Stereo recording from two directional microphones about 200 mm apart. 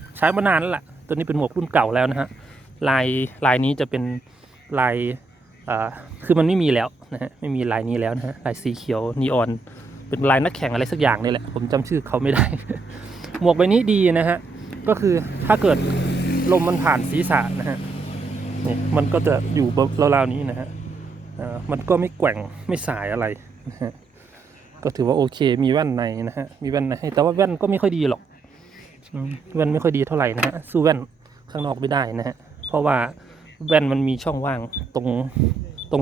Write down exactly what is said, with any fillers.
ใช้มานานแล้วล่ะตัวนี้เป็นหมวกรุ่นเก่าแล้วนะฮะลายลายนี้จะเป็นลายอ่าคือมันไม่มีแล้วนะฮะไม่มีลายนี้แล้วนะฮะลายสีเขียวนีออนเป็นลายนักแข่งอะไรสักอย่างนี่แหละผมจำชื่อเขาไม่ได้ หมวกใบนี้ดีนะฮะก็คือถ้าเกิดลมมันผ่านศีรษะนะฮะนี่มันก็จะอยู่ราวๆนี้นะฮะอ่ามันก็ไม่แกว่งไม่สายอะไรนะฮะก็ถือว่าโอเคมีแว่นในนะฮะมีแว่นในแต่ว่าแว่นก็ไม่ค่อยดีหรอกแว่นไม่ค่อยดีเท่าไหร่นะฮะสู้แว่นข้างนอกไม่ได้นะฮะเพราะว่าแว่นมันมีช่องว่างตรงตรง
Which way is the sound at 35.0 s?
5° right (ahead or behind).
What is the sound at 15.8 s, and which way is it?
Vehicle, 60° left (ahead or behind).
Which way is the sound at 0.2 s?
10° right (ahead or behind).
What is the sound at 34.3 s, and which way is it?
Speech, 10° left (ahead or behind).